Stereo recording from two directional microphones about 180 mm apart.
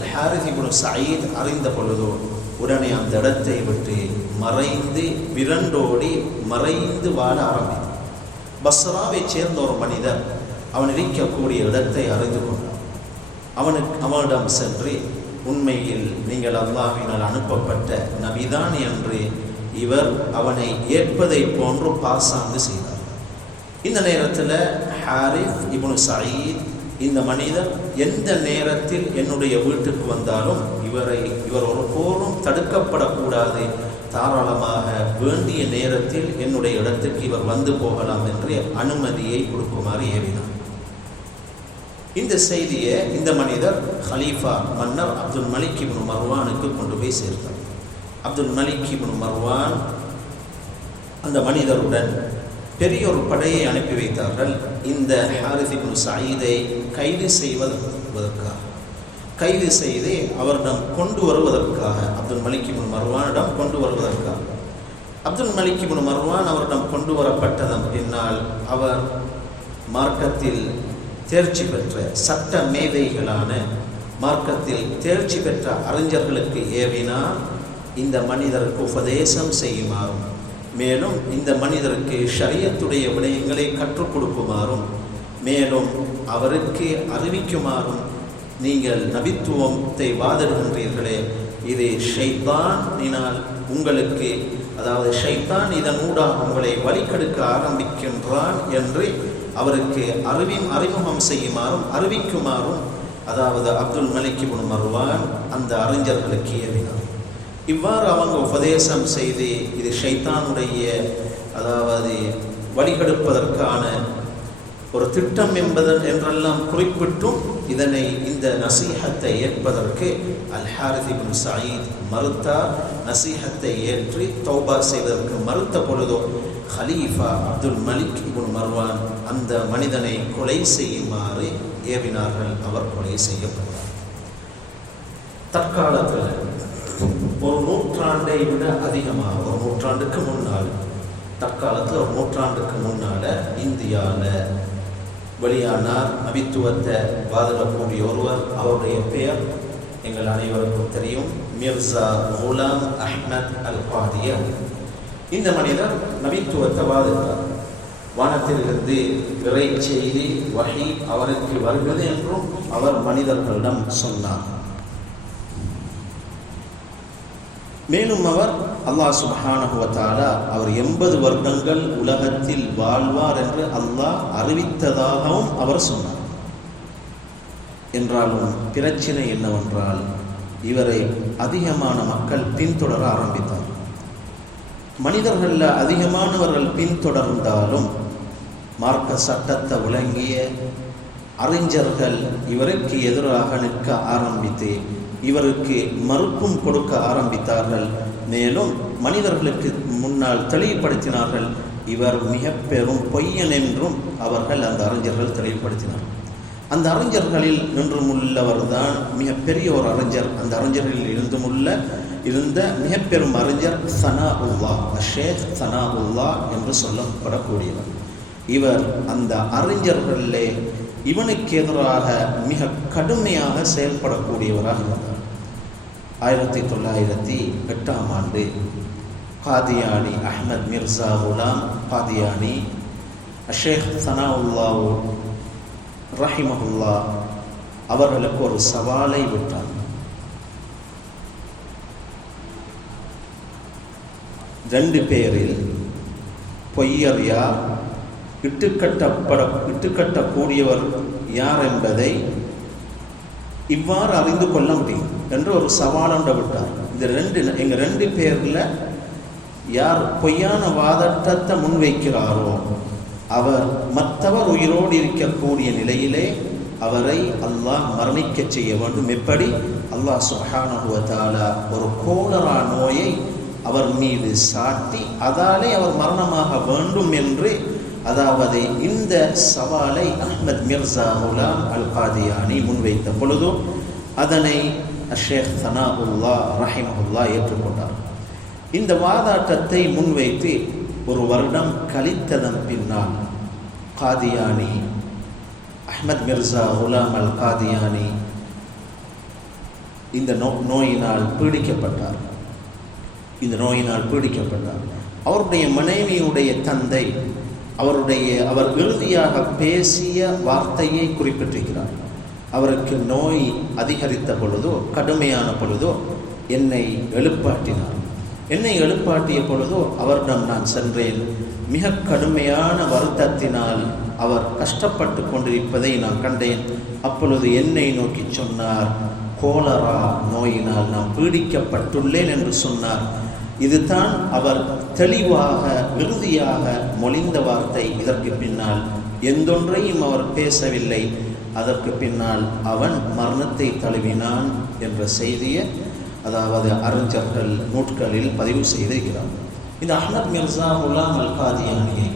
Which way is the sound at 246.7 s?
15° left (ahead or behind).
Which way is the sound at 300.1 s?
10° left (ahead or behind).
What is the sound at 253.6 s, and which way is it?
A man's voice, 15° left (ahead or behind).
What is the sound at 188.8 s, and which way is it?
A man's voice, 15° left (ahead or behind).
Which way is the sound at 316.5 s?
15° left (ahead or behind).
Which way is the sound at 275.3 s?
15° left (ahead or behind).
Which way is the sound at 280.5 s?
15° left (ahead or behind).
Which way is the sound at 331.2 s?
10° left (ahead or behind).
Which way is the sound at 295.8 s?
15° left (ahead or behind).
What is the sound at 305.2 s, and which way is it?
A man's voice, 15° left (ahead or behind).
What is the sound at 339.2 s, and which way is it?
A man's voice, 10° left (ahead or behind).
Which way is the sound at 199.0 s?
15° left (ahead or behind).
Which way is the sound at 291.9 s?
10° left (ahead or behind).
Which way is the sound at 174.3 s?
15° left (ahead or behind).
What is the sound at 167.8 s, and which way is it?
A man's voice, 15° left (ahead or behind).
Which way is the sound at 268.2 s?
15° left (ahead or behind).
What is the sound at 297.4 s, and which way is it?
A man's voice, 15° left (ahead or behind).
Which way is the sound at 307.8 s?
15° left (ahead or behind).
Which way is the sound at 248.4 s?
15° left (ahead or behind).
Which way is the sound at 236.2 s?
15° left (ahead or behind).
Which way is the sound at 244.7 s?
15° left (ahead or behind).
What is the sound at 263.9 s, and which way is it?
A man's voice, 15° left (ahead or behind).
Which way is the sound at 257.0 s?
15° left (ahead or behind).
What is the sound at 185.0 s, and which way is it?
A man's voice, 15° left (ahead or behind).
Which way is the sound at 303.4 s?
15° left (ahead or behind).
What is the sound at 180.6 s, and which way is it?
A man's voice, 15° left (ahead or behind).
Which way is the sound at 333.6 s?
15° left (ahead or behind).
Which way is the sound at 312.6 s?
10° left (ahead or behind).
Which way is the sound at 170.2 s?
15° left (ahead or behind).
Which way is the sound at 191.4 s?
15° left (ahead or behind).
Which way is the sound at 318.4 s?
15° left (ahead or behind).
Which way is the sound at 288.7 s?
10° left (ahead or behind).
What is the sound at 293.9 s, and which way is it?
A man's voice, 10° left (ahead or behind).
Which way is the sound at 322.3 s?
15° left (ahead or behind).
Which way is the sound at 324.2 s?
15° left (ahead or behind).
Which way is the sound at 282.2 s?
15° left (ahead or behind).